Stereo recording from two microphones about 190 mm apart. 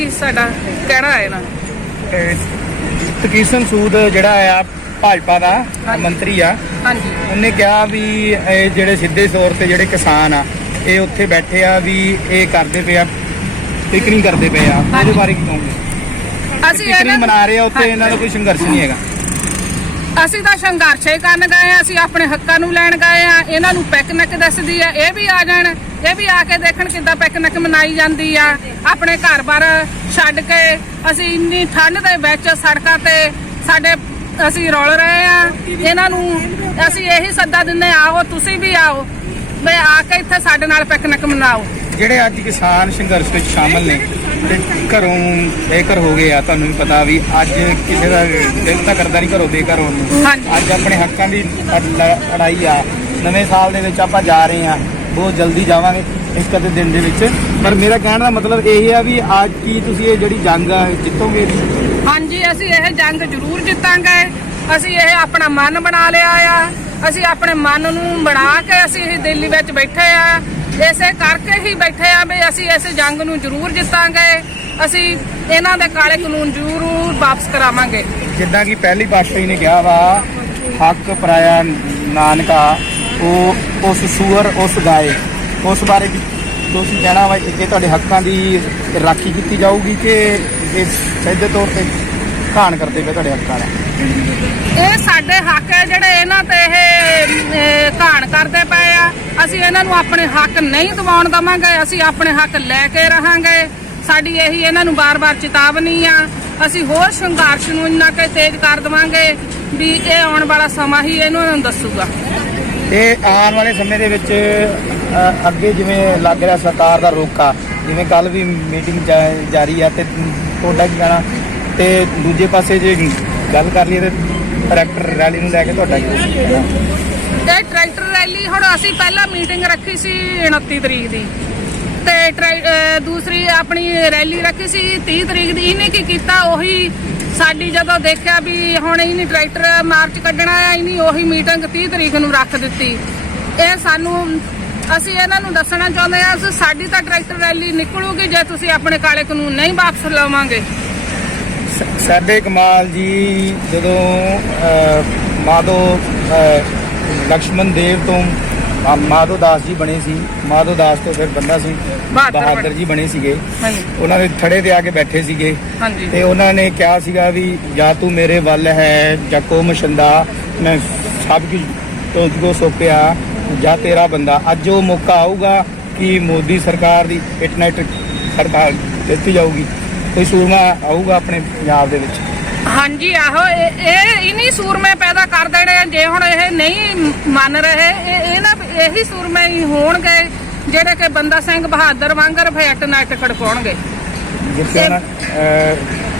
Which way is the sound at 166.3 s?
50° left (ahead or behind).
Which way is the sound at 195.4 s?
40° left (ahead or behind).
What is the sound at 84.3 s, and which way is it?
Speech, 5° left (ahead or behind).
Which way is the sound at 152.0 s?
65° left (ahead or behind).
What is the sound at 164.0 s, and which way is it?
Speech, 50° left (ahead or behind).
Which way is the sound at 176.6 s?
40° left (ahead or behind).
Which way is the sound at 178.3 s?
45° left (ahead or behind).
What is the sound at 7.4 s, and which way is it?
Speech, 55° left (ahead or behind).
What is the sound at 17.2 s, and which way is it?
Speech, 55° left (ahead or behind).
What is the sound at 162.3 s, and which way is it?
Speech, 50° left (ahead or behind).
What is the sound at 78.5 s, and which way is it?
Speech, 55° left (ahead or behind).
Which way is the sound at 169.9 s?
40° left (ahead or behind).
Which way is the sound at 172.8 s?
40° left (ahead or behind).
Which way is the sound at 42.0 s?
60° left (ahead or behind).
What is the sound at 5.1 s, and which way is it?
Speech, 45° left (ahead or behind).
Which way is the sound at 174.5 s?
35° left (ahead or behind).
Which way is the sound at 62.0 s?
20° right (ahead or behind).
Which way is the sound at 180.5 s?
50° left (ahead or behind).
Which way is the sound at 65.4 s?
5° right (ahead or behind).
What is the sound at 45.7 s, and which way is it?
Speech, 60° left (ahead or behind).